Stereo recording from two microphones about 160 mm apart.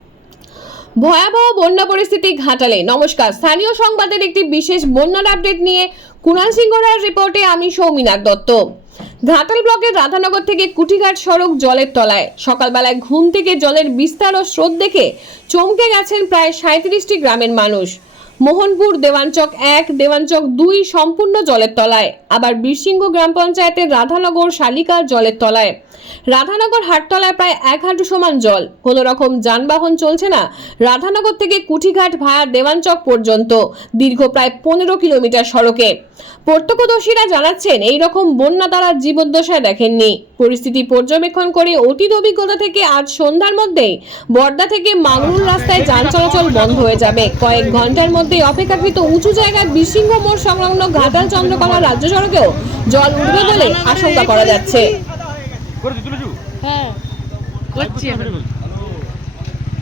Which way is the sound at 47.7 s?
45° right (ahead or behind).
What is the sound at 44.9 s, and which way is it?
A woman's voice, 50° right (ahead or behind).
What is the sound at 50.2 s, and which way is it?
A woman's voice, 45° right (ahead or behind).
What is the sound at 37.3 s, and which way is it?
A woman's voice, 45° right (ahead or behind).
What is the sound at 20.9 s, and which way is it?
A woman's voice, 50° right (ahead or behind).